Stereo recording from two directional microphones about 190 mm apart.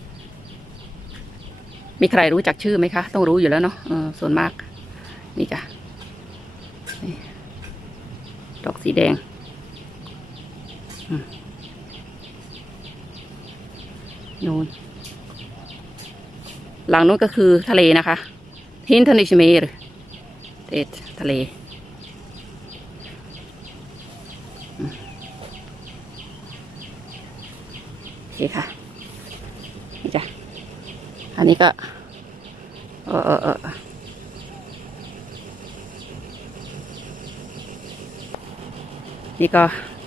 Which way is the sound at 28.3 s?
15° right (ahead or behind).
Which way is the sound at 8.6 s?
5° left (ahead or behind).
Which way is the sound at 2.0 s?
Centre (ahead or behind).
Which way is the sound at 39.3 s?
10° left (ahead or behind).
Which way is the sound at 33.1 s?
10° right (ahead or behind).